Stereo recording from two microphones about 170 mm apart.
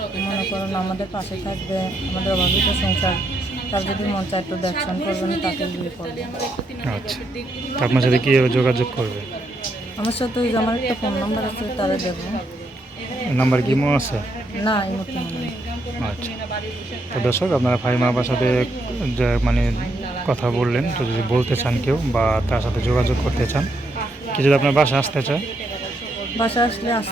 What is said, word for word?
মনে করুন আমাদের পাশে থাকবে, আমাদের অভাবিত সংসার, তার যদি মন চায় একটু দেখছেন করবেন, তাকে বিয়ে করবেন। আচ্ছা, আপনার সাথে কীভাবে যোগাযোগ করবে? আমার সাথে ওই যে আমার একটা ফোন নাম্বার আছে, তারা দেবো। নাম্বার কি মনে আছে? না, এই মুহূর্তে মনে নেই। আচ্ছা, তো দর্শক আপনারা ফাহিমা আপার সাথে মানে কথা বললেন, তো যদি বলতে চান কেউ বা তার সাথে যোগাযোগ করতে চান, কি যদি আপনার বাসা আসতে চায়, বাসা আসলে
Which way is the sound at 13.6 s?
10° left (ahead or behind).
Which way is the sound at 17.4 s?
5° left (ahead or behind).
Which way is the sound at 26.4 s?
30° left (ahead or behind).